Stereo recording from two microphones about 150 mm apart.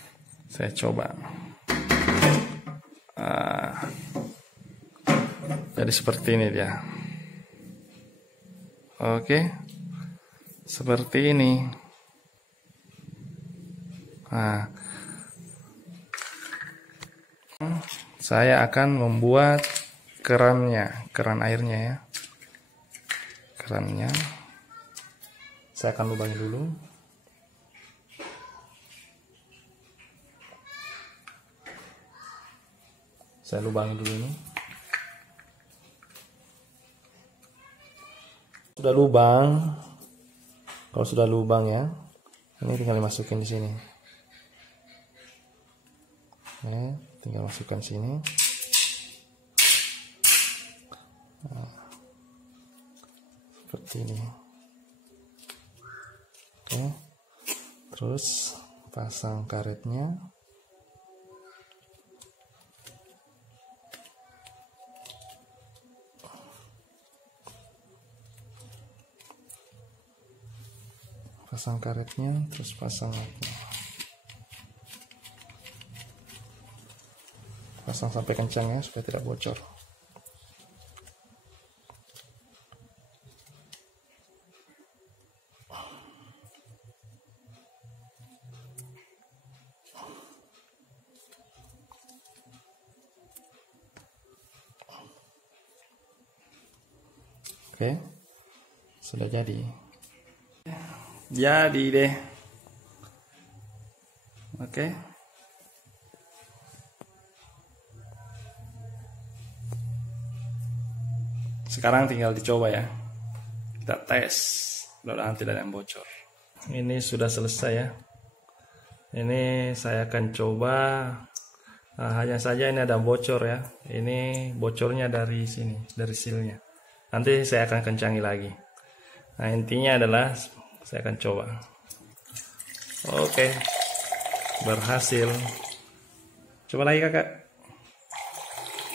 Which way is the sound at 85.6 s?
40° right (ahead or behind).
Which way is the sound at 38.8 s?
40° right (ahead or behind).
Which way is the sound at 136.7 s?
10° left (ahead or behind).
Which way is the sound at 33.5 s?
15° right (ahead or behind).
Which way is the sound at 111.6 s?
15° right (ahead or behind).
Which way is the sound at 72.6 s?
50° right (ahead or behind).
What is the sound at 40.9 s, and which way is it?
Speech, 40° right (ahead or behind).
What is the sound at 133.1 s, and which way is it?
Speech, 15° left (ahead or behind).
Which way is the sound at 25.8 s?
30° right (ahead or behind).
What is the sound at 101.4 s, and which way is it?
Speech, 15° right (ahead or behind).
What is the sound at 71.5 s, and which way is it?
Speech, 35° right (ahead or behind).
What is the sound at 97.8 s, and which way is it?
Speech, 55° right (ahead or behind).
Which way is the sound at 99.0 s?
45° right (ahead or behind).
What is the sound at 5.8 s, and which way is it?
Speech, 5° right (ahead or behind).